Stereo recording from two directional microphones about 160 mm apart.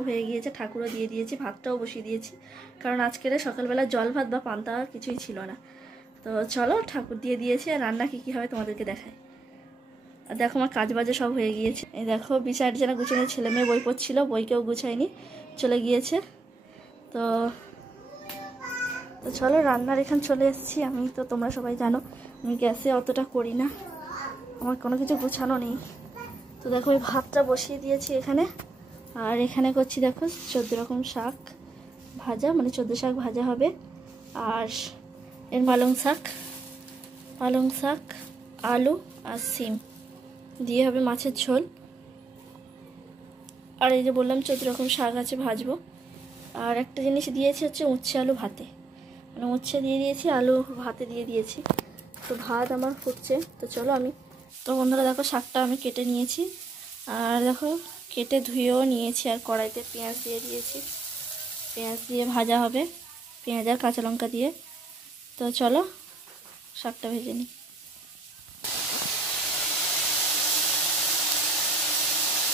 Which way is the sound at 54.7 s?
10° right (ahead or behind).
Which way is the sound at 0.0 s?
Centre (ahead or behind).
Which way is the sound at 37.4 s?
5° right (ahead or behind).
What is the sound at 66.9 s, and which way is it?
Speech, 5° right (ahead or behind).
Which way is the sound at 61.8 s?
5° left (ahead or behind).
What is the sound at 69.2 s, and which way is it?
Steam, 5° left (ahead or behind).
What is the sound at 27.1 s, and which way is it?
A woman's voice, 10° left (ahead or behind).